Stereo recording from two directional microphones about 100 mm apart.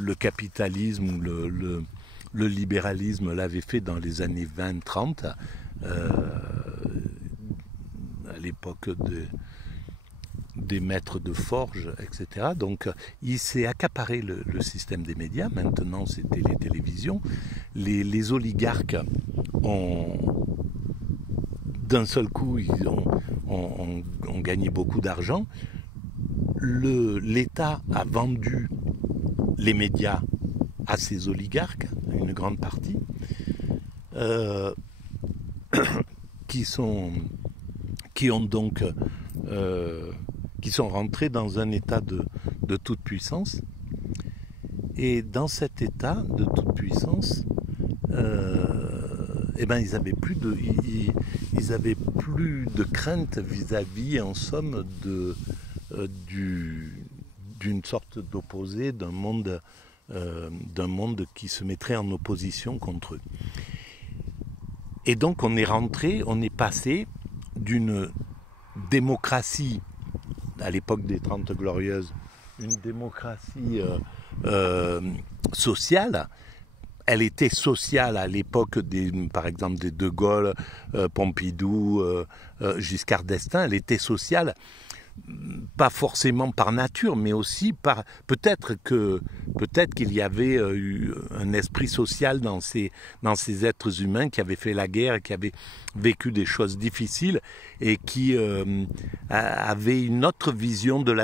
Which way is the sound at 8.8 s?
35° right (ahead or behind).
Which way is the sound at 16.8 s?
35° right (ahead or behind).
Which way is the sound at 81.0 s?
35° right (ahead or behind).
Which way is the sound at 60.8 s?
40° right (ahead or behind).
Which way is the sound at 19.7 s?
80° right.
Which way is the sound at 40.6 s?
15° right (ahead or behind).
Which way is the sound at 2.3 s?
30° right (ahead or behind).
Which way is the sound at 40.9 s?
30° right (ahead or behind).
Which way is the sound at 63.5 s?
15° right (ahead or behind).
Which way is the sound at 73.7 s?
40° right (ahead or behind).